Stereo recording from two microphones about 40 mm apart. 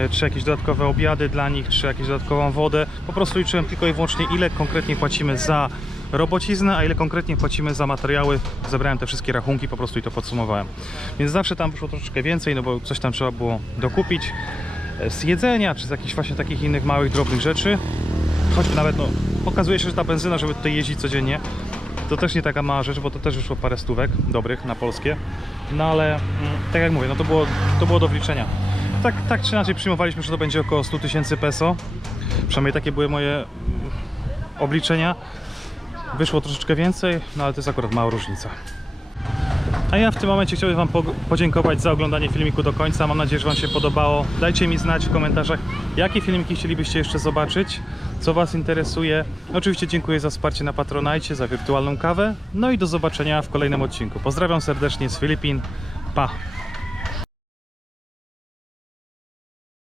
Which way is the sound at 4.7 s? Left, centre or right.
Left.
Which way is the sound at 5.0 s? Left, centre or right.
Left.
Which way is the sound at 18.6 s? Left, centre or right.
Centre.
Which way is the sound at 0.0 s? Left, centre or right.
Left.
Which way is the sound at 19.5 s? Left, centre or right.
Centre.